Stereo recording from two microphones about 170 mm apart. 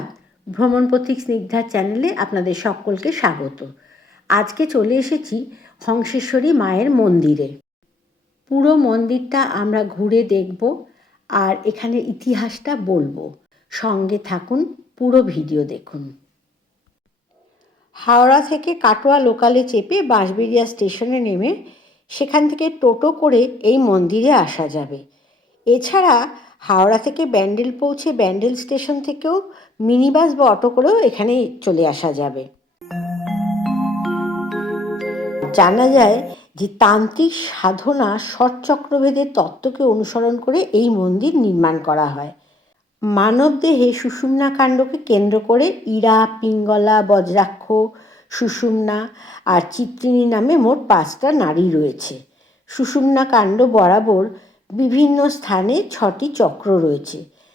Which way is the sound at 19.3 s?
25° left (ahead or behind).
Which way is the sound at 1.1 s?
20° right (ahead or behind).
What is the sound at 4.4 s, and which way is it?
Speech, 20° right (ahead or behind).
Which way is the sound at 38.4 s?
20° left (ahead or behind).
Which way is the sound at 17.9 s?
25° left (ahead or behind).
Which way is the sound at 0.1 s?
5° right (ahead or behind).